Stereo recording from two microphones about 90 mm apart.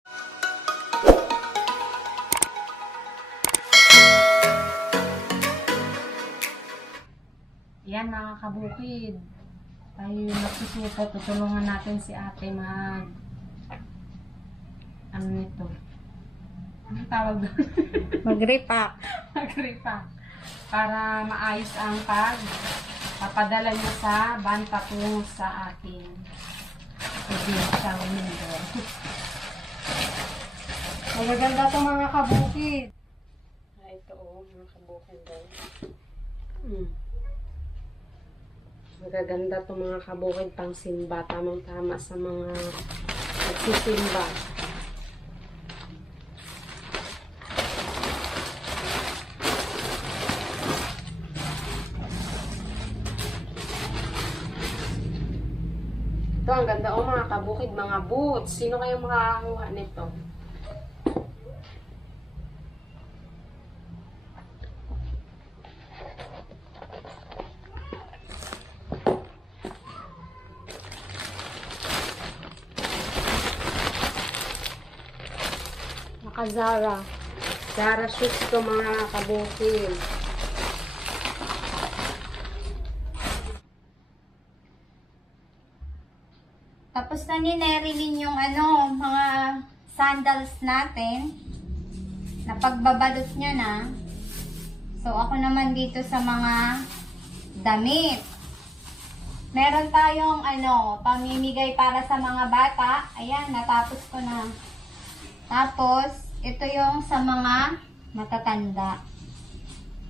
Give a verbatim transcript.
Yan mga kabukid, tayo magsusuko, tutulungan natin si ate mag ano nito, anong tawag doon? Mag-repack. Mag-repack para maayos ang pag papadala niya sa van patungo sa atin probinsya Mindoro. Magaganda ito mga kabukid. Ay, ito o mga kabukid daw. Hmm. Magaganda ito mga kabukid, pang simba, tamang tama sa mga nagsisimba. Ito ang ganda o mga kabukid, mga boots. Sino kayong makakakuha nito? Zara. Zara shoes to mga kabukid. Tapos na ni Nerilyn yung ano, mga sandals natin. Napagbabalot niya na. So ako naman dito sa mga damit. Meron tayong ano, pamimigay para sa mga bata. Ayan, natapos ko na. Tapos, ito yung sa mga matatanda.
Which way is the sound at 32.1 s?
5° left (ahead or behind).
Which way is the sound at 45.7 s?
5° right (ahead or behind).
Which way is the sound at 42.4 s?
20° right (ahead or behind).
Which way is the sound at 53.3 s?
5° right (ahead or behind).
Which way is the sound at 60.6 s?
Centre (ahead or behind).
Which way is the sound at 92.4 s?
5° right (ahead or behind).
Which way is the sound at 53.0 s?
10° right (ahead or behind).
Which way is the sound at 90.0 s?
5° right (ahead or behind).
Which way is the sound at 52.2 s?
Centre (ahead or behind).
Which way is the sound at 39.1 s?
10° left (ahead or behind).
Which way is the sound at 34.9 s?
Centre (ahead or behind).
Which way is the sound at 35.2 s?
15° right (ahead or behind).